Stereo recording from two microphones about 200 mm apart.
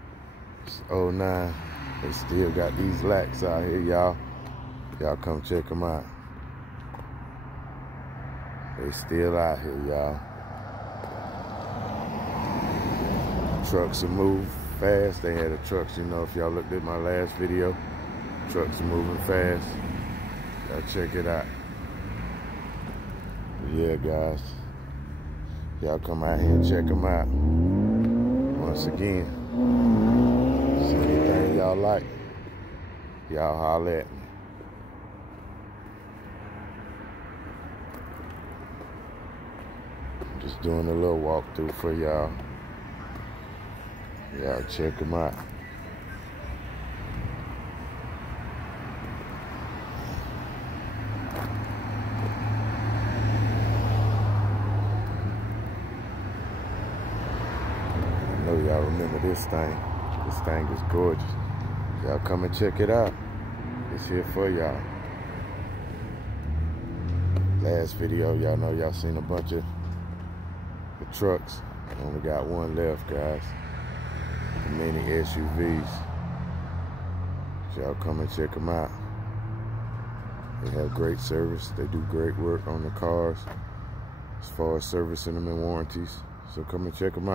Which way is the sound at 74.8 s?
20° right (ahead or behind).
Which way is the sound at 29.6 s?
25° left (ahead or behind).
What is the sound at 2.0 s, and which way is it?
Speech, 15° right (ahead or behind).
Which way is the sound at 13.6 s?
15° right (ahead or behind).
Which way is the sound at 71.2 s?
15° right (ahead or behind).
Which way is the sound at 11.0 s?
20° left (ahead or behind).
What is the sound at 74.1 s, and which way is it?
Vehicle, 65° right (ahead or behind).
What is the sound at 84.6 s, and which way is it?
Speech, 10° right (ahead or behind).